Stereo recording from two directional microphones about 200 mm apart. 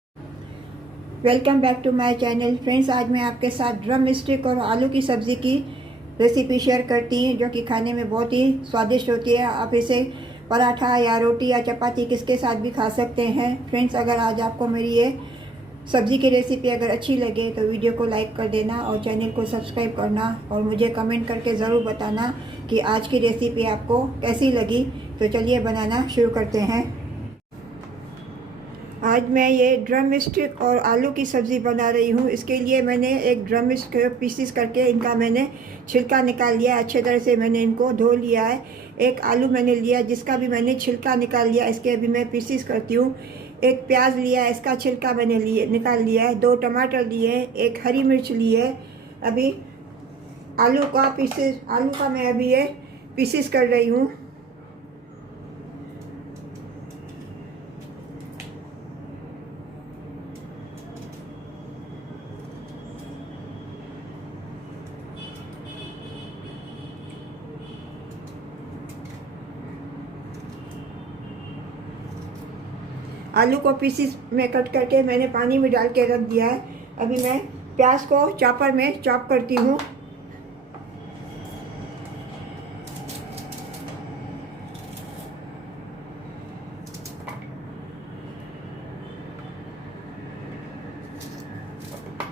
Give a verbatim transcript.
Welcome back to my channel friends. आज मैं आपके साथ ड्रम स्टिक और आलू की सब्ज़ी की रेसिपी शेयर करती हूँ, जो कि खाने में बहुत ही स्वादिष्ट होती है। आप इसे पराठा या रोटी या चपाती किसके साथ भी खा सकते हैं। फ्रेंड्स, अगर आज आपको मेरी ये सब्ज़ी की रेसिपी अगर अच्छी लगे तो वीडियो को लाइक कर देना और चैनल को सब्सक्राइब करना और मुझे कमेंट करके ज़रूर बताना कि आज की रेसिपी आपको कैसी लगी। तो चलिए बनाना शुरू करते हैं। आज मैं ये ड्रम स्टिक और आलू की सब्ज़ी बना रही हूँ। इसके लिए मैंने एक ड्रम स्टिक पीसीस करके इनका मैंने छिलका निकाल लिया है। अच्छे तरह से मैंने इनको धो लिया है। एक आलू मैंने लिया जिसका भी मैंने छिलका निकाल लिया, इसके अभी मैं पीसीस करती हूँ। एक प्याज लिया, इसका छिलका मैंने लिए निकाल लिया है। दो टमाटर लिए, एक हरी मिर्च ली है। अभी आलू का पीसेस आलू का मैं अभी ये पीसीस कर रही हूँ। आलू को पीसीस में कट करके मैंने पानी में डाल के रख दिया है। अभी मैं प्याज को चॉपर में चॉप करती हूँ।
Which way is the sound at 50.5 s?
50° right (ahead or behind).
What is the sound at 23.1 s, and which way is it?
A woman's voice, 25° right (ahead or behind).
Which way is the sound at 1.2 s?
25° right (ahead or behind).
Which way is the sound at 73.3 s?
50° right (ahead or behind).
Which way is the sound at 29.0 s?
45° right (ahead or behind).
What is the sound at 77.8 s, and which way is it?
A woman's voice, 40° right (ahead or behind).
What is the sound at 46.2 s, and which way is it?
A woman's voice, 50° right (ahead or behind).